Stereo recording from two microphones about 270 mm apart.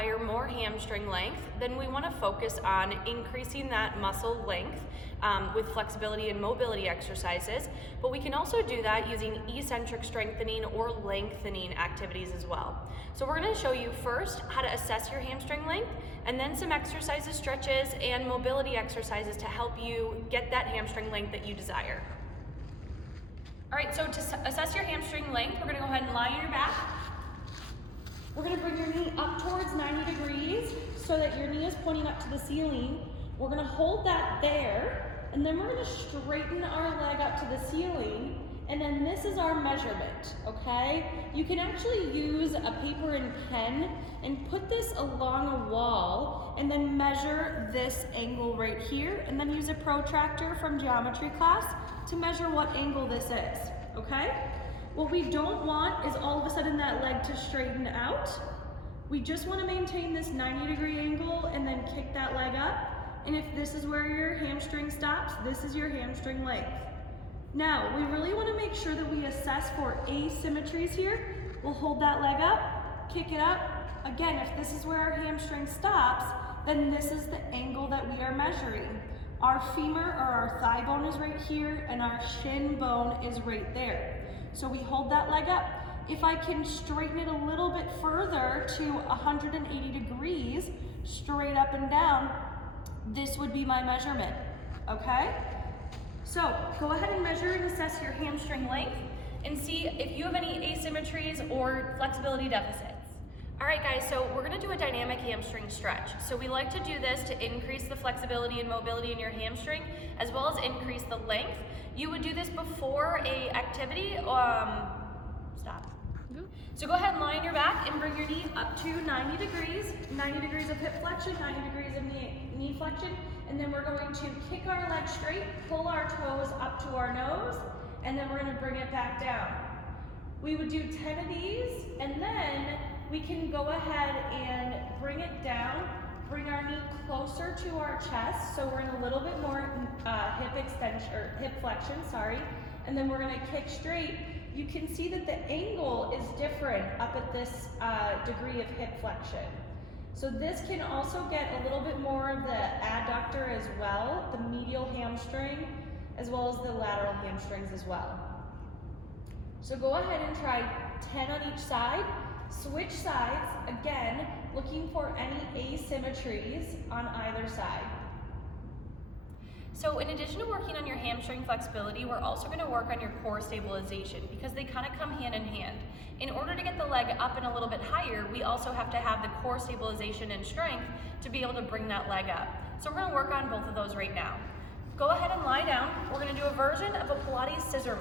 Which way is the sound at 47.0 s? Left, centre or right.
Centre.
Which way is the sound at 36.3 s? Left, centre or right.
Centre.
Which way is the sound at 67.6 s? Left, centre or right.
Centre.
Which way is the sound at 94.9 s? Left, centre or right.
Centre.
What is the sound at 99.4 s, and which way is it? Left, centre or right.
A woman's voice, centre.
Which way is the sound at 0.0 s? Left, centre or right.
Centre.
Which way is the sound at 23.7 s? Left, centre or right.
Centre.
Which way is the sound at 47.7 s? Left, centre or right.
Centre.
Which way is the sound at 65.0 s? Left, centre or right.
Centre.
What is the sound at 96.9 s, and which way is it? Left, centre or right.
A woman's voice, centre.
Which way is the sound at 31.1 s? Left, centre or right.
Centre.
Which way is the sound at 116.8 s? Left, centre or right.
Centre.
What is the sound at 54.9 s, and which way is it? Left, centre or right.
A woman's voice, centre.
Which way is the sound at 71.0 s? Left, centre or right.
Centre.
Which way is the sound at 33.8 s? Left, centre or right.
Left.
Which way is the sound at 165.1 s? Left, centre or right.
Centre.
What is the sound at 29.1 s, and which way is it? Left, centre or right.
A woman's voice, centre.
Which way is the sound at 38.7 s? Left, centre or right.
Centre.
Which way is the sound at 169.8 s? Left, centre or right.
Centre.